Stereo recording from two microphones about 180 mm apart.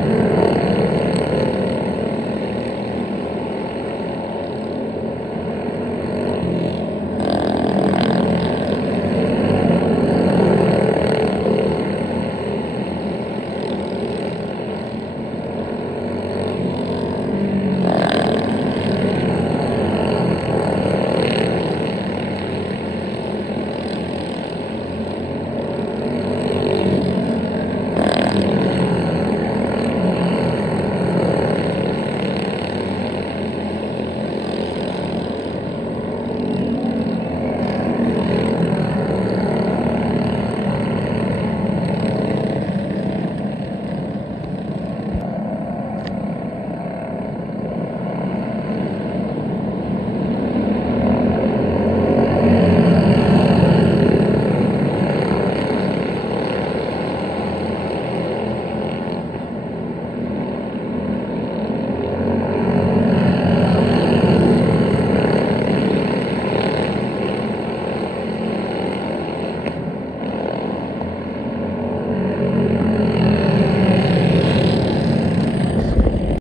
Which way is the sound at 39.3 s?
35° left (ahead or behind).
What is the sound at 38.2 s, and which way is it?
Vehicle, 60° left (ahead or behind).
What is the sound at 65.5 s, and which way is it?
Vehicle, 60° left (ahead or behind).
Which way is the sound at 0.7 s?
60° left (ahead or behind).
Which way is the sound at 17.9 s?
90° left.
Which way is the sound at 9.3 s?
60° left (ahead or behind).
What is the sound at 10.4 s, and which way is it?
Vehicle, 35° left (ahead or behind).